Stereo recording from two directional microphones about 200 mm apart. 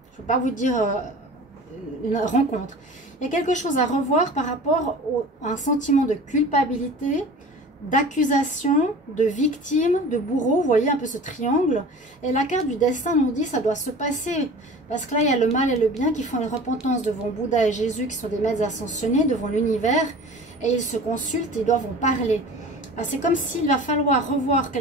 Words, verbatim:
Je ne peux pas vous dire euh, une rencontre. Il y a quelque chose à revoir par rapport au, à un sentiment de culpabilité, d'accusation, de victime, de bourreau. Vous voyez un peu ce triangle. Et la carte du destin nous dit que ça doit se passer. Parce que là, il y a le mal et le bien qui font une repentance devant Bouddha et Jésus, qui sont des maîtres ascensionnés, devant l'univers. Et ils se consultent et ils doivent en parler. C'est comme s'il va falloir revoir quelque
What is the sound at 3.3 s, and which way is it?
A woman's voice, 35° left (ahead or behind).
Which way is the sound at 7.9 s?
40° left (ahead or behind).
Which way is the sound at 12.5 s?
35° left (ahead or behind).